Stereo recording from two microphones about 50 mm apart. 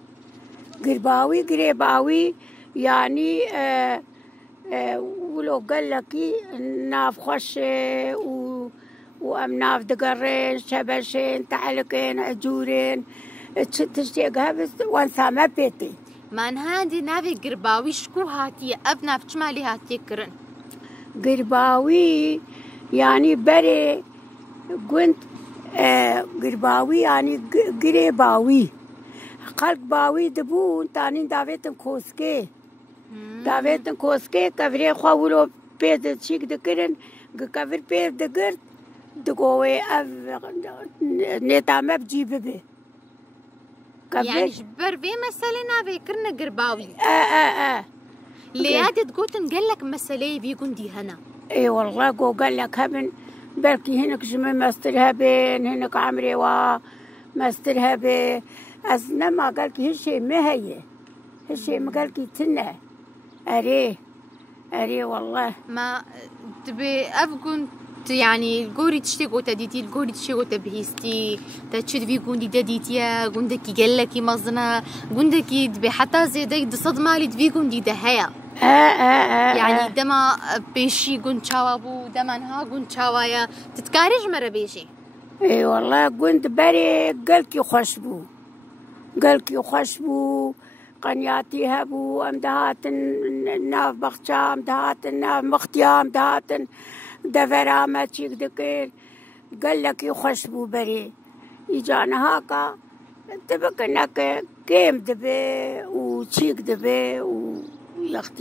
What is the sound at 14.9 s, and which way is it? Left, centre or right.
Speech, left.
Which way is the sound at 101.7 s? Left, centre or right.
Left.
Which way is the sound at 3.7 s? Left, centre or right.
Centre.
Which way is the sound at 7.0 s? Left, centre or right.
Left.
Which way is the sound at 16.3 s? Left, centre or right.
Centre.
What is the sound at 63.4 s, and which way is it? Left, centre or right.
Speech, left.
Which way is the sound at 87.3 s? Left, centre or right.
Left.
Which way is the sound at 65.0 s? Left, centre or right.
Left.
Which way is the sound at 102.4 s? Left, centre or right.
Left.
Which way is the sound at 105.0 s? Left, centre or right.
Left.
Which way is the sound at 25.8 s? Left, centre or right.
Left.